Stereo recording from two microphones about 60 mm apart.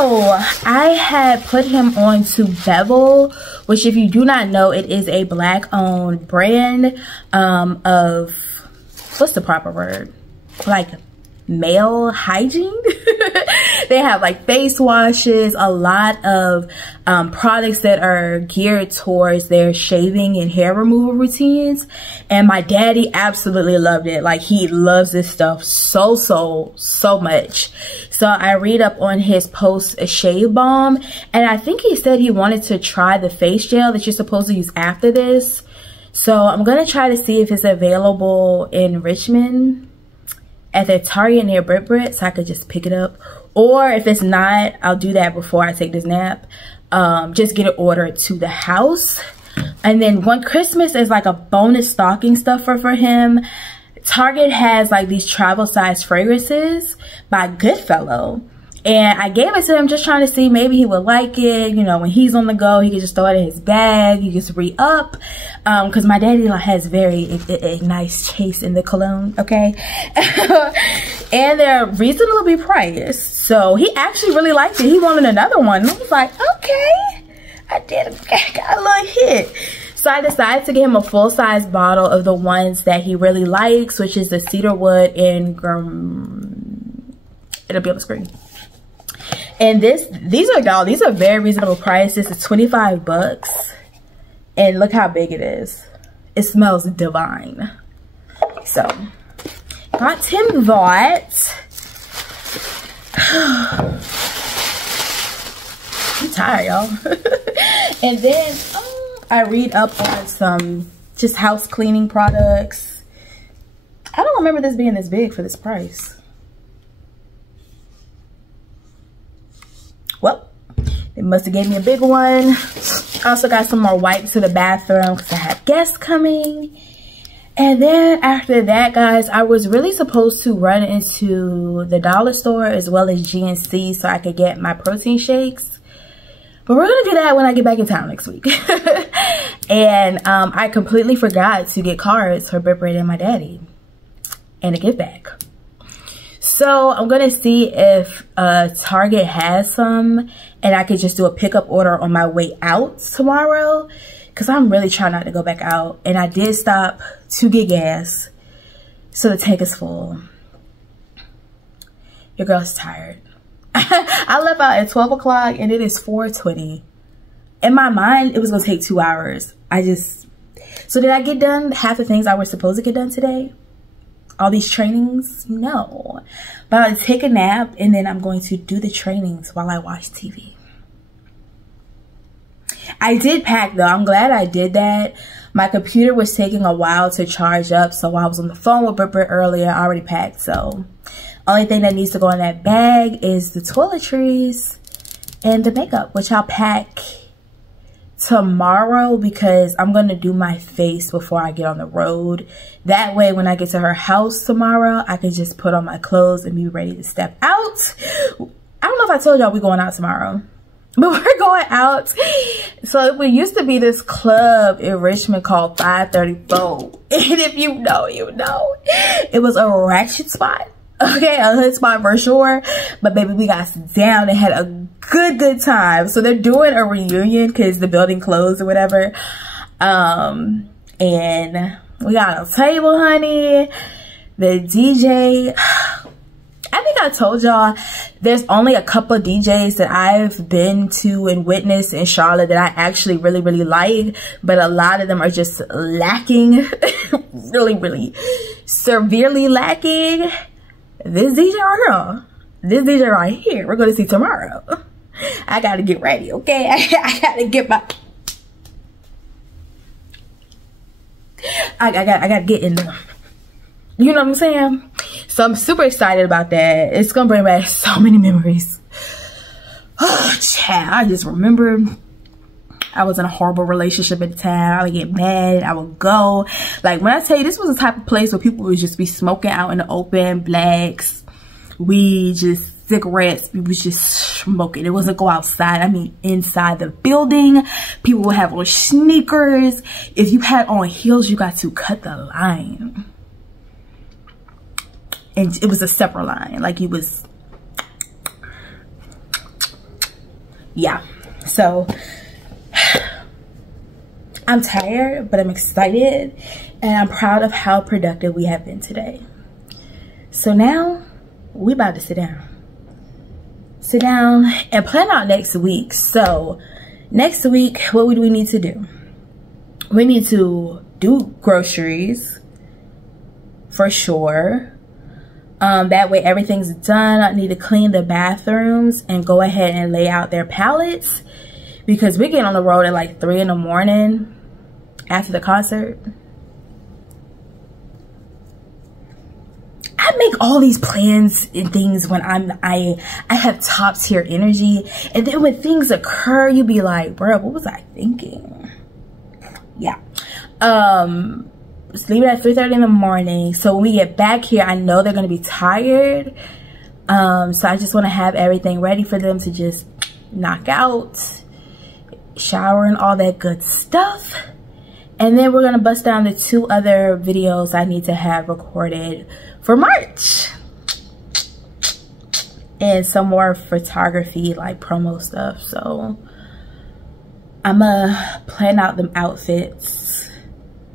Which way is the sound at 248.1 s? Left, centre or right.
Right.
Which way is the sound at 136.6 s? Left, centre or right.
Right.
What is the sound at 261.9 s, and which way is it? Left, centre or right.
Speech, right.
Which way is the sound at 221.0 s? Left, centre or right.
Right.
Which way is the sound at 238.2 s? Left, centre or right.
Right.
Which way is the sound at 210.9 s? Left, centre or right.
Right.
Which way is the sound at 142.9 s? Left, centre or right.
Right.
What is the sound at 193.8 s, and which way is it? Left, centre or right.
A woman's voice, right.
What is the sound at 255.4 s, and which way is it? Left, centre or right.
Speech, right.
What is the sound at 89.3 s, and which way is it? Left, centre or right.
Speech, right.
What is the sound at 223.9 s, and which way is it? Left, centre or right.
Speech, right.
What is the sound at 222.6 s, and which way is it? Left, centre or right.
Speech, right.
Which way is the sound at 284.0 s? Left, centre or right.
Centre.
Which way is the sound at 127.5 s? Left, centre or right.
Right.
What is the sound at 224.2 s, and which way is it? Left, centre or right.
Speech, right.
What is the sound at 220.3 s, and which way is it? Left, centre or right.
Speech, right.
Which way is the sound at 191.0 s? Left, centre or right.
Right.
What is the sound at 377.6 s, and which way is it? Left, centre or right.
A woman's voice, right.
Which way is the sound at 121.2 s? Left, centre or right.
Right.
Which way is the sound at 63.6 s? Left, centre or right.
Right.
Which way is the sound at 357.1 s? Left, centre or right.
Right.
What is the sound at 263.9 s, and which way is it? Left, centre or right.
Speech, right.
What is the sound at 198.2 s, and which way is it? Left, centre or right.
A woman's voice, right.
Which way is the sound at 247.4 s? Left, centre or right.
Right.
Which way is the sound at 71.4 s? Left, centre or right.
Right.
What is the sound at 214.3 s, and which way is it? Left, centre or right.
Speech, right.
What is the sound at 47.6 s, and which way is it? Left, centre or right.
A woman's voice, right.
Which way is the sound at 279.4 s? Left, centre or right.
Right.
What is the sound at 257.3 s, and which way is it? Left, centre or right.
A woman's voice, centre.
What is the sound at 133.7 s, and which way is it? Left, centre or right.
Speech, right.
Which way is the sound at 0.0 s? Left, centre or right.
Right.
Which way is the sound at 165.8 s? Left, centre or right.
Right.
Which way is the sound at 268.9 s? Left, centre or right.
Right.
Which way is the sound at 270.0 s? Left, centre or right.
Right.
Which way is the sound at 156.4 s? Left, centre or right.
Right.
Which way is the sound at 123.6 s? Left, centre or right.
Right.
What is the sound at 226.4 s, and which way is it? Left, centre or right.
A woman's voice, right.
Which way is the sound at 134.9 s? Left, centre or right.
Right.